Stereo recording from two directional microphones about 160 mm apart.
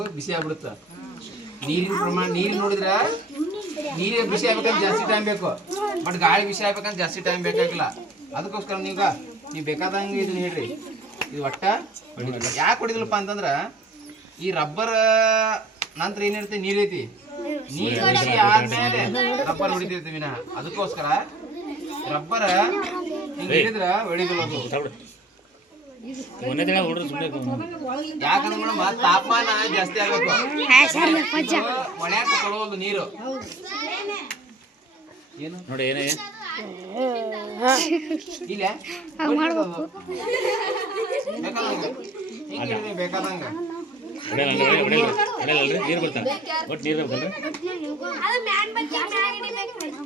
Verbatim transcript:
ಬಿಸಿ ಆಗ್ಬಿಡುತ್ತ. ನೀರಿನ ಪ್ರಮಾಣ ನೀರು ನೋಡಿದ್ರೆ ನೀರಿಗೆ ಬಿಸಿ ಆಗ್ಬೇಕಂತ ಜಾಸ್ತಿ ಟೈಮ್ ಬೇಕು, ಬಟ್ ಗಾಳಿ ಬಿಸಿ ಆಗ್ಬೇಕಂತ ಜಾಸ್ತಿ ಟೈಮ್ ಬೇಕಾಗಿಲ್ಲ. ಅದಕ್ಕೋಸ್ಕರ ನೀಗ ನೀವು ಬೇಕಾದಂಗೆ ಇದನ್ನ ಹೇಳ್ರಿ. ಇದು ಒಟ್ಟ ಹೊಡಿದಿಲ್ಲ. ಯಾಕೆ ಹೊಡಿದಿಲ್ಲಪ್ಪ ಅಂತಂದ್ರೆ ಈ ರಬ್ಬರ್ ನಂತರ ಏನಿರುತ್ತೆ ನೀರೈತಿ, ನೀರು ಬಿಸಿ ಆದ್ಮೇಲೆ ರಬ್ಬರ್ ಹೊಡಿತಿರ್ತೀವಿ ನಾ. ಅದಕ್ಕೋಸ್ಕರ ರಬ್ಬರ್ ಹಿಂಗೆ ಹಿಡಿದ್ರ ಹೊಡಿದಿಲ್ಲ. ಯಾಕಂದ್ರೆ ಮೇಡಮ್ ತಾಪಮಾನ ಜಾಸ್ತಿ ಆಗ್ಬೇಕು, ಒಳ್ಯಾಕ ಕೊಡೋದು ನೀರು ಏನು ನೋಡಿ ಏನೇ ಇಲ್ಲ ಬೇಕಾದಂಗ ಬೇಕಾದಂಗ ನೀರು ಬರ್ತಾನೆ. ಒಟ್ಟು ನೀರು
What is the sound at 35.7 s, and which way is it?
Speech, 85° left.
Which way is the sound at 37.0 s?
15° right (ahead or behind).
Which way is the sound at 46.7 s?
80° left.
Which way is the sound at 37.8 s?
Centre (ahead or behind).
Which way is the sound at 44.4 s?
65° left (ahead or behind).